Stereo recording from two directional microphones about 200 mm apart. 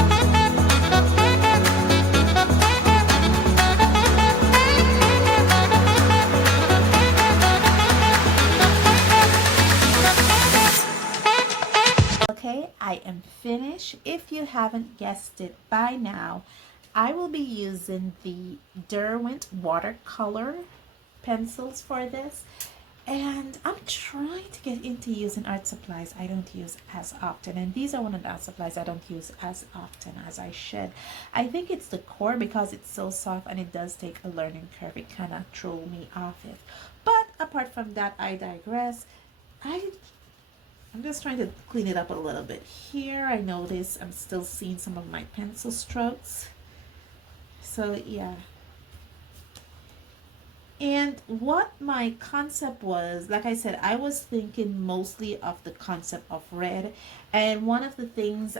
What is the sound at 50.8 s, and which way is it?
Speech, 30° right (ahead or behind).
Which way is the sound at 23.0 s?
30° right (ahead or behind).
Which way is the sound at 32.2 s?
35° right (ahead or behind).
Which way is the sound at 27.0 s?
30° right (ahead or behind).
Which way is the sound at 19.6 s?
20° right (ahead or behind).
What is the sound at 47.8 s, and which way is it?
A woman's voice, 25° right (ahead or behind).